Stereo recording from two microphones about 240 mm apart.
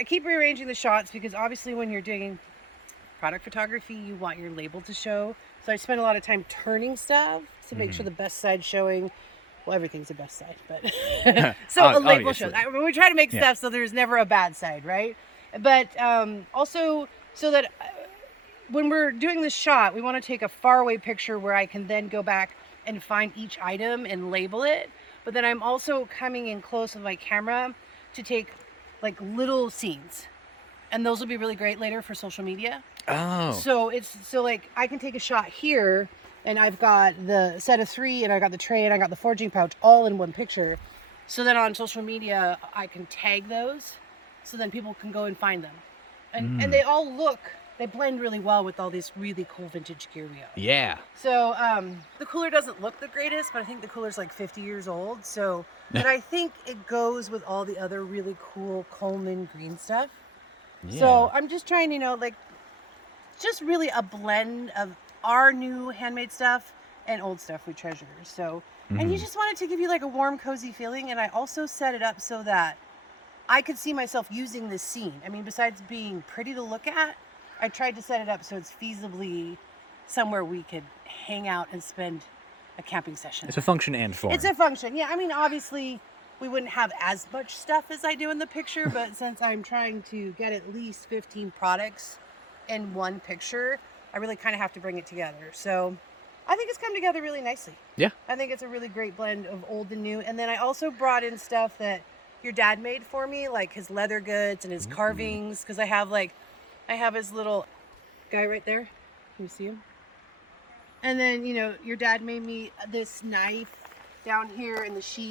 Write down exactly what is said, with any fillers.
I keep rearranging the shots because obviously when you're doing product photography, you want your label to show. So I spend a lot of time turning stuff to make mm-hmm. sure the best side's showing. Well, everything's the best side, but so a label obviously. shows. I, we try to make yeah. stuff so there's never a bad side, right? But um, also so that uh, when we're doing this shot, we want to take a faraway picture where I can then go back and find each item and label it. But then I'm also coming in close with my camera to take like little scenes, and those will be really great later for social media. Oh. So it's so like I can take a shot here, and I've got the set of three, and I got the tray, and I got the foraging pouch all in one picture. So then on social media, I can tag those, so then people can go and find them, and mm. and they all look. They blend really well with all these really cool vintage gear we own. Yeah. So um, the cooler doesn't look the greatest, but I think the cooler's like fifty years old. So, but I think it goes with all the other really cool Coleman green stuff. Yeah. So I'm just trying, you know, like, just really a blend of our new handmade stuff and old stuff we treasure. So, mm-hmm. and you just want it to give you like a warm, cozy feeling. And I also set it up so that I could see myself using this scene. I mean, besides being pretty to look at, I tried to set it up so it's feasibly somewhere we could hang out and spend a camping session. It's a function and form. It's a function, yeah. I mean, obviously, we wouldn't have as much stuff as I do in the picture, but since I'm trying to get at least fifteen products in one picture, I really kind of have to bring it together. So I think it's come together really nicely. Yeah. I think it's a really great blend of old and new. And then I also brought in stuff that your dad made for me, like his leather goods and his mm-hmm. carvings, because I have like... I have his little guy right there. Can you see him? And then, you know, your dad made me this knife down here in the sheath.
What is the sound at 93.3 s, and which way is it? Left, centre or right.
Speech, centre.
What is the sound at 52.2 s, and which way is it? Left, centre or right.
Speech, centre.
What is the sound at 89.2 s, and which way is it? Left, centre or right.
Speech, centre.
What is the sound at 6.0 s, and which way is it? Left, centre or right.
Speech, centre.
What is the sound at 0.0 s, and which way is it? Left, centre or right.
Speech, centre.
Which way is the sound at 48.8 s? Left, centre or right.
Centre.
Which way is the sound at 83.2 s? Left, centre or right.
Centre.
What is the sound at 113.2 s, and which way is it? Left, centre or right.
Speech, right.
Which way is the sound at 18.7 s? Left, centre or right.
Centre.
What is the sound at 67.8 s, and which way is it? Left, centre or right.
Speech, centre.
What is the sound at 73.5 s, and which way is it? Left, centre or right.
Speech, centre.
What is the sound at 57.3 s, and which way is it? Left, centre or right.
Speech, centre.